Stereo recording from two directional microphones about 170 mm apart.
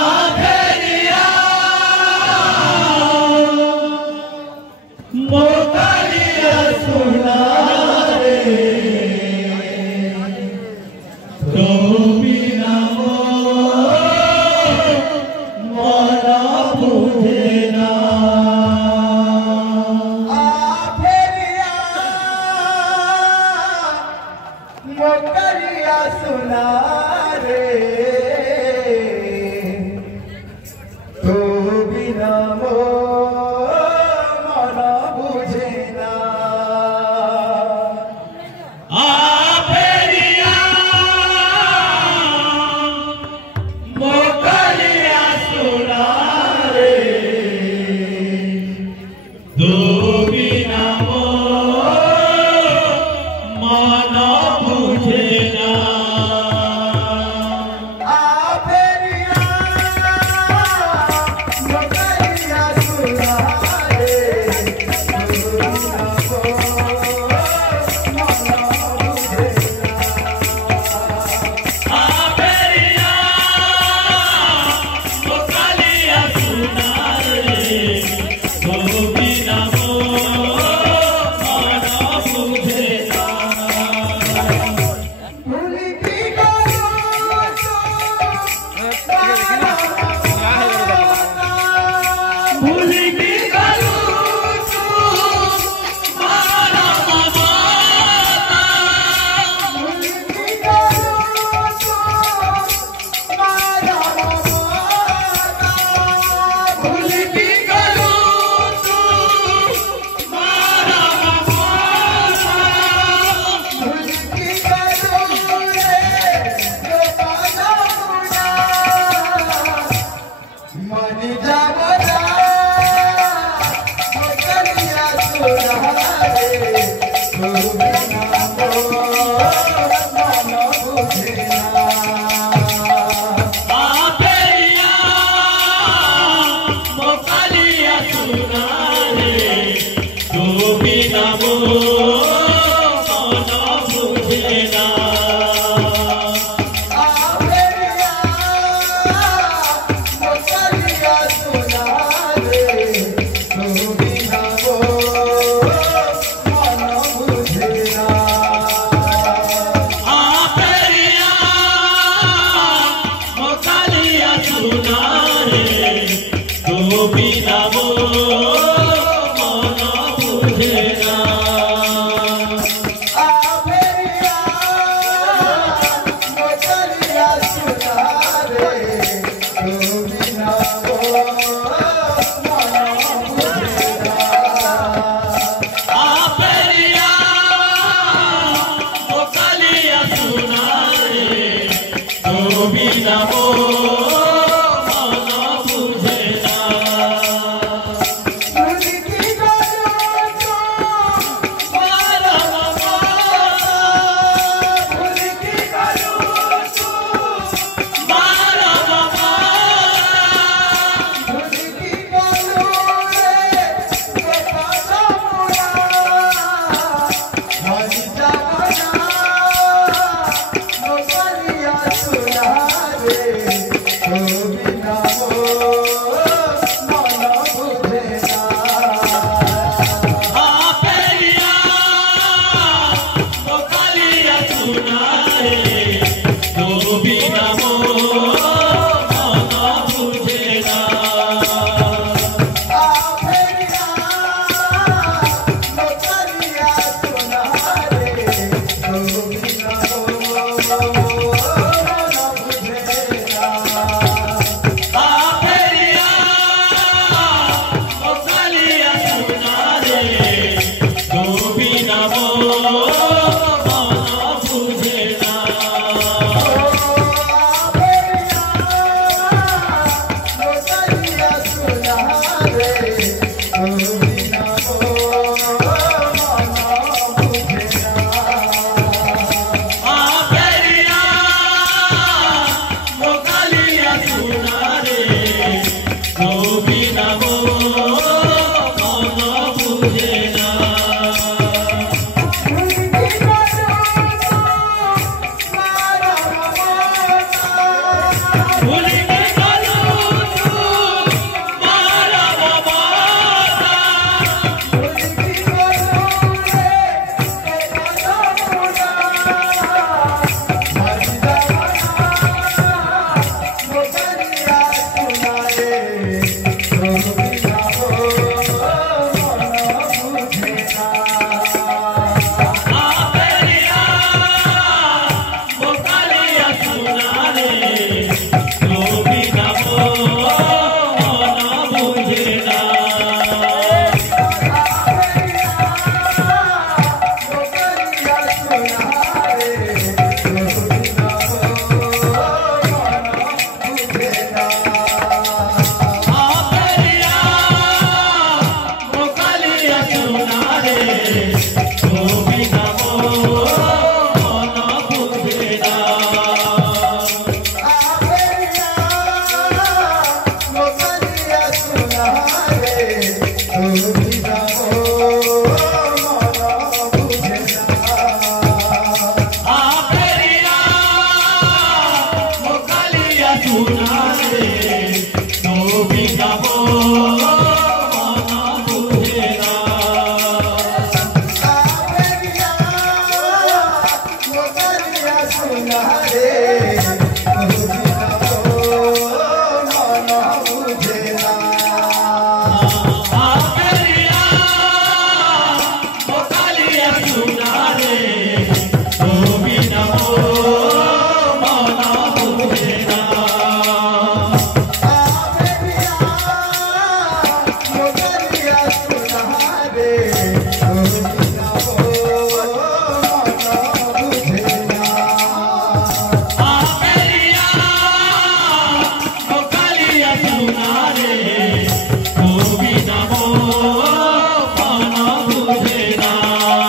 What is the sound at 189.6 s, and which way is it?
Music, 35° right (ahead or behind).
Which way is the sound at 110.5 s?
40° right (ahead or behind).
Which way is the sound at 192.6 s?
35° right (ahead or behind).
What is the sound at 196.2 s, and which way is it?
Music, 30° right (ahead or behind).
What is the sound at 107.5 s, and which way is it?
Music, 20° right (ahead or behind).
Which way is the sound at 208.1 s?
35° right (ahead or behind).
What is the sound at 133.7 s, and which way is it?
Music, 35° right (ahead or behind).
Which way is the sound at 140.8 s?
35° right (ahead or behind).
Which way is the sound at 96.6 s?
30° right (ahead or behind).